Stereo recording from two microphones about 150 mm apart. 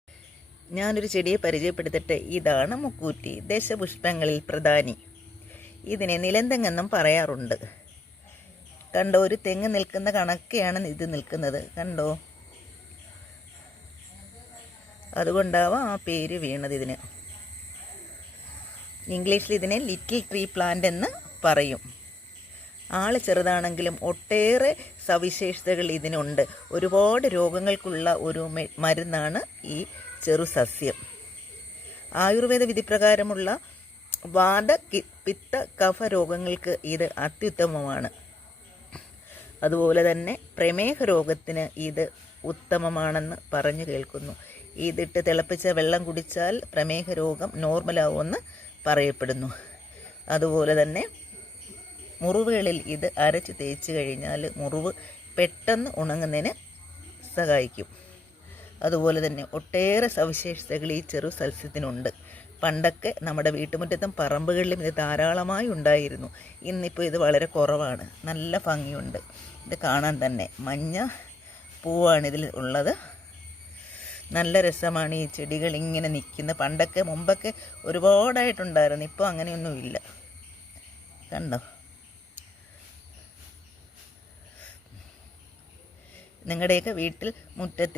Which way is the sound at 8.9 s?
15° left (ahead or behind).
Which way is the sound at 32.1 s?
15° left (ahead or behind).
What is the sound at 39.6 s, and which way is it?
Speech, 10° left (ahead or behind).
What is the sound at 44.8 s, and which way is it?
Speech, 15° left (ahead or behind).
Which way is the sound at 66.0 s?
10° left (ahead or behind).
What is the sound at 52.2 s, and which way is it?
Speech, 10° left (ahead or behind).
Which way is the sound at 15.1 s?
10° left (ahead or behind).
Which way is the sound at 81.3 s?
15° left (ahead or behind).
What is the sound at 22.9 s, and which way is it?
Speech, 10° left (ahead or behind).